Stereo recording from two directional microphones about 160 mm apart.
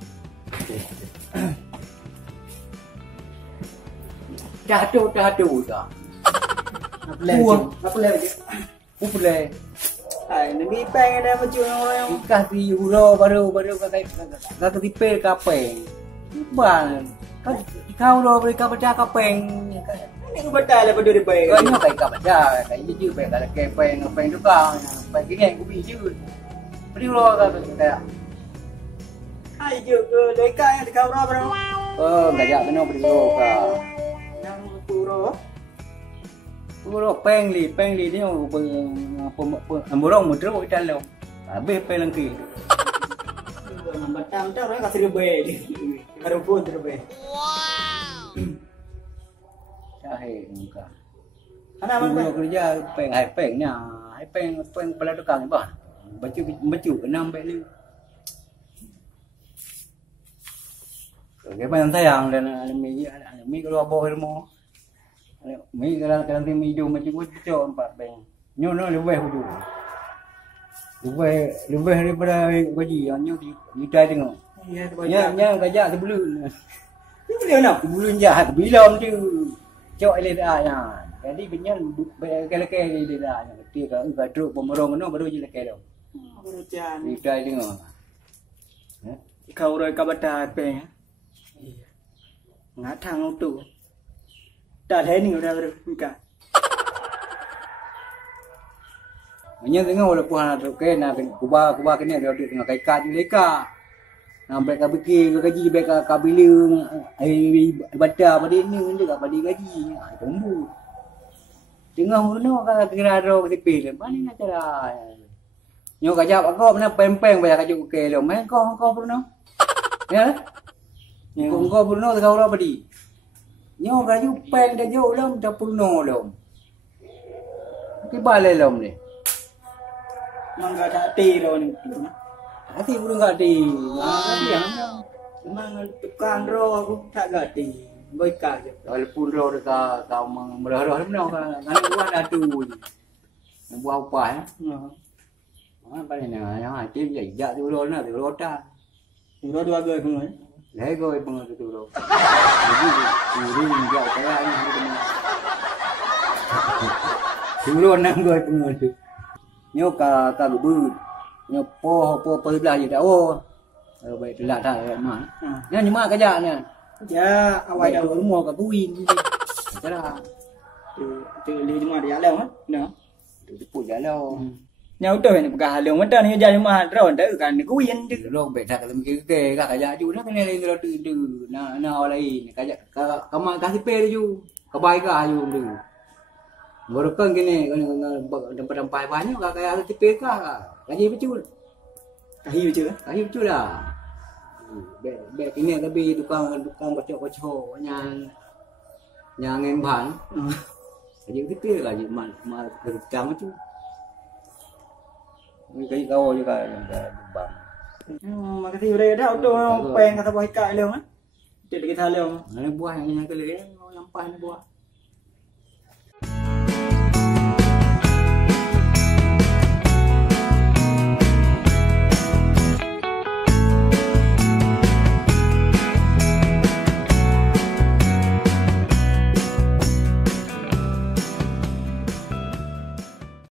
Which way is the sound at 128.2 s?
15° right (ahead or behind).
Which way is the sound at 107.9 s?
10° left (ahead or behind).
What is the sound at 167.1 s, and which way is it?
Speech, 65° left (ahead or behind).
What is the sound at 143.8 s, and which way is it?
A man's voice, 10° right (ahead or behind).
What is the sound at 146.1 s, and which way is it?
A man's voice, 10° right (ahead or behind).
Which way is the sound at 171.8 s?
60° left (ahead or behind).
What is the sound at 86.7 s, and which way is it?
Speech, 15° left (ahead or behind).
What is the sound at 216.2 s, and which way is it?
Music, centre (ahead or behind).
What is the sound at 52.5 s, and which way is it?
Speech, 10° right (ahead or behind).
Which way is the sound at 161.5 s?
5° left (ahead or behind).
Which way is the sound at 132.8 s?
20° right (ahead or behind).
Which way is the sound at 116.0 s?
10° left (ahead or behind).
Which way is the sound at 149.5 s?
20° left (ahead or behind).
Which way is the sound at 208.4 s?
20° left (ahead or behind).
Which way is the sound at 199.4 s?
10° right (ahead or behind).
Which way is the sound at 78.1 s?
10° right (ahead or behind).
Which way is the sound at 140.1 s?
15° right (ahead or behind).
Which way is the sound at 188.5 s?
10° right (ahead or behind).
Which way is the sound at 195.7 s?
15° right (ahead or behind).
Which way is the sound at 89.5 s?
5° left (ahead or behind).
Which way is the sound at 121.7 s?
Centre (ahead or behind).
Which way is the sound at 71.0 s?
5° right (ahead or behind).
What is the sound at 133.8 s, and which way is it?
Speech, centre (ahead or behind).